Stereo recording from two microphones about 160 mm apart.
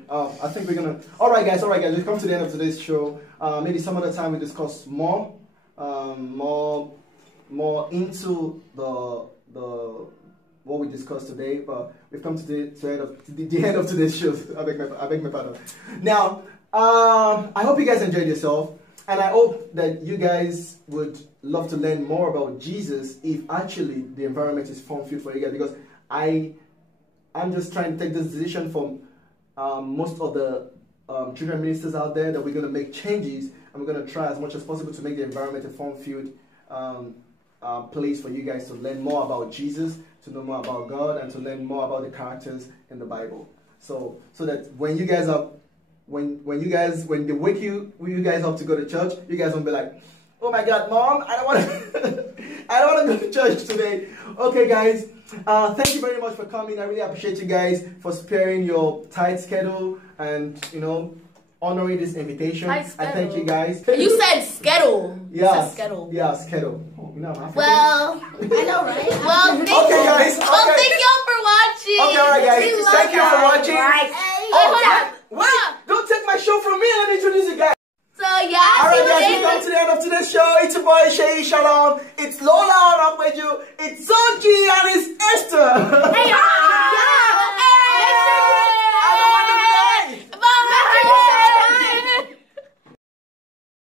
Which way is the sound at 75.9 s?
15° right (ahead or behind).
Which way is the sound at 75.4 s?
Centre (ahead or behind).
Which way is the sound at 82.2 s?
25° right (ahead or behind).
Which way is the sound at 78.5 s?
25° left (ahead or behind).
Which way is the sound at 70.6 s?
5° right (ahead or behind).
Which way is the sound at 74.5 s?
5° right (ahead or behind).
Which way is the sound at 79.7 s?
15° right (ahead or behind).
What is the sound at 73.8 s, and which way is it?
Child singing, 10° left (ahead or behind).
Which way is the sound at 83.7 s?
15° right (ahead or behind).